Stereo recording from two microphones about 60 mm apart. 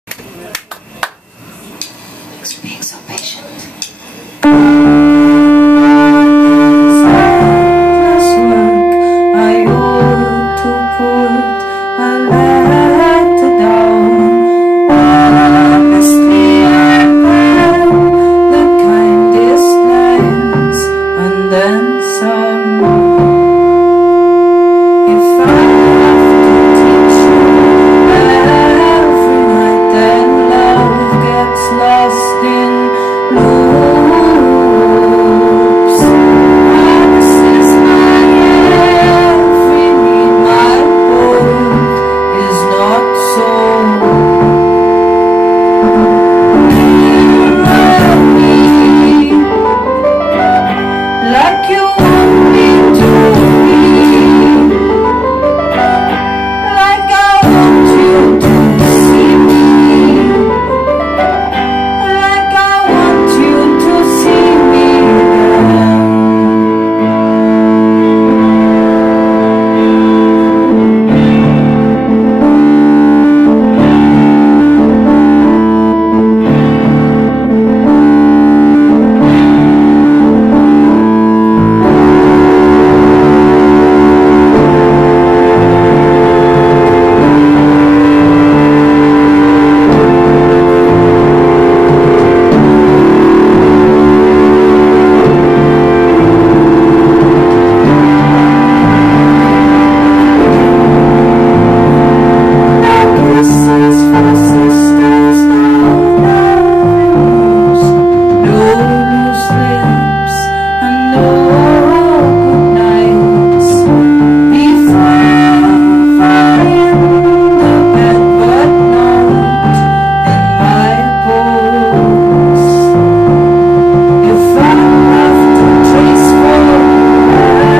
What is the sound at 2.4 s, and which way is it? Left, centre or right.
Speech, left.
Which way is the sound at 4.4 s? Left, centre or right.
Left.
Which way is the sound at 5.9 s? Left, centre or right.
Centre.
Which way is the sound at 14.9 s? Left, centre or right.
Left.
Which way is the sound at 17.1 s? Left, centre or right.
Left.